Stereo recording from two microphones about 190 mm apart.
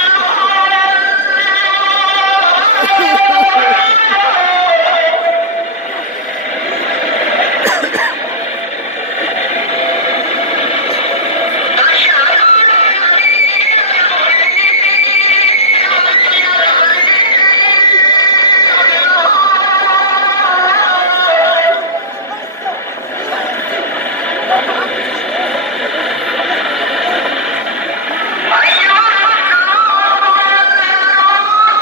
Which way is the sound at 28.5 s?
5° right (ahead or behind).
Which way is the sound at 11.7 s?
35° left (ahead or behind).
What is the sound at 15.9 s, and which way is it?
Music, 30° left (ahead or behind).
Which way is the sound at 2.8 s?
10° right (ahead or behind).